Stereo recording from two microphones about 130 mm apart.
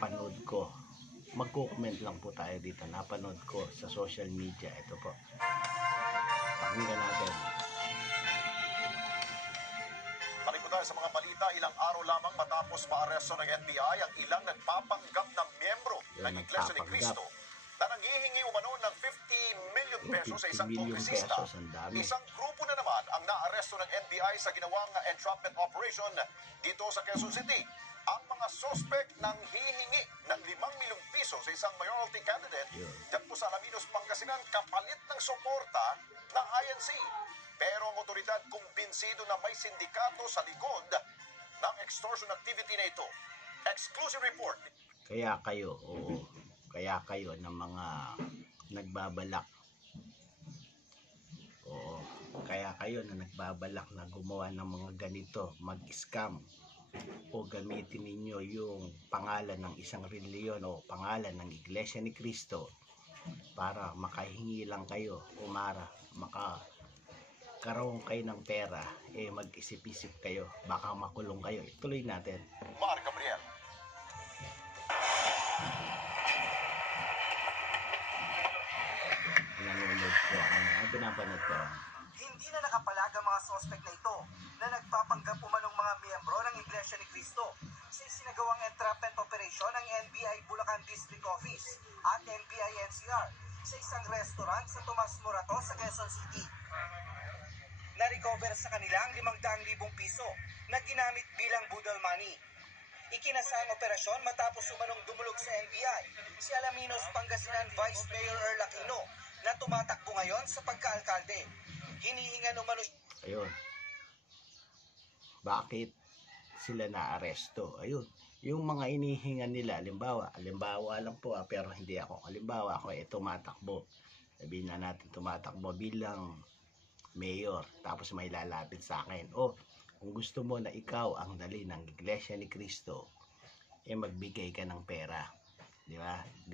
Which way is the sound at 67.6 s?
10° left (ahead or behind).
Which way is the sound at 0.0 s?
5° left (ahead or behind).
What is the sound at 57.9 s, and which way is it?
Speech, centre (ahead or behind).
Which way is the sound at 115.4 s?
5° left (ahead or behind).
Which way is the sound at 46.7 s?
5° left (ahead or behind).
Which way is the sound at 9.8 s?
20° right (ahead or behind).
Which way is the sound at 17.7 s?
25° right (ahead or behind).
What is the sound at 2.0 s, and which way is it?
Speech, 10° left (ahead or behind).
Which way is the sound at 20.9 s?
25° right (ahead or behind).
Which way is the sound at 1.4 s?
10° left (ahead or behind).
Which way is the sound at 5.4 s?
Centre (ahead or behind).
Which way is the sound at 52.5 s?
5° left (ahead or behind).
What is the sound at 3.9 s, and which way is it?
Speech, 5° left (ahead or behind).